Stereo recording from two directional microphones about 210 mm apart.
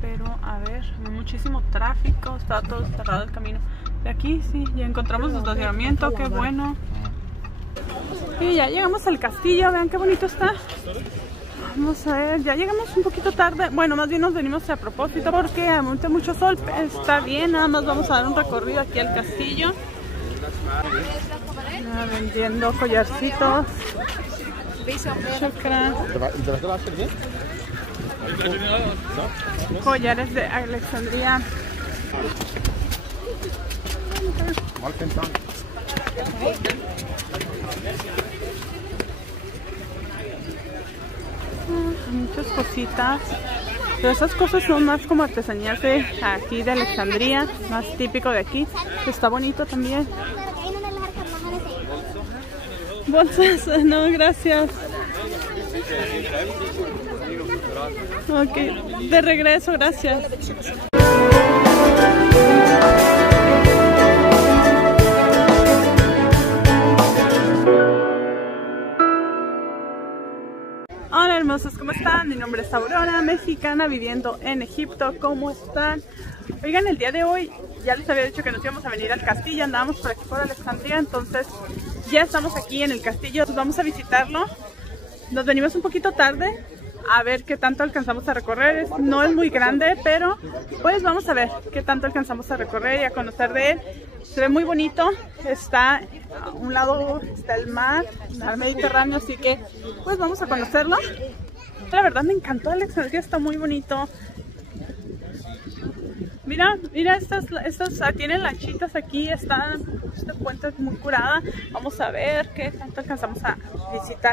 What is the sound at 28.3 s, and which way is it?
Speech, 55° right (ahead or behind).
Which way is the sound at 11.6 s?
10° left (ahead or behind).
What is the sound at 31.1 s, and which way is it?
Speech, 15° right (ahead or behind).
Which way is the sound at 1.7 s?
15° right (ahead or behind).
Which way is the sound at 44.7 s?
10° left (ahead or behind).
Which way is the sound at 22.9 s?
10° left (ahead or behind).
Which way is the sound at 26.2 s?
20° right (ahead or behind).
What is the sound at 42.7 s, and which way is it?
Speech, 10° left (ahead or behind).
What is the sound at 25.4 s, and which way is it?
Speech, 35° left (ahead or behind).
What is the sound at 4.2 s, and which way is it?
Speech, 5° right (ahead or behind).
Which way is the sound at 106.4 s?
5° left (ahead or behind).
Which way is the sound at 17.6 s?
20° left (ahead or behind).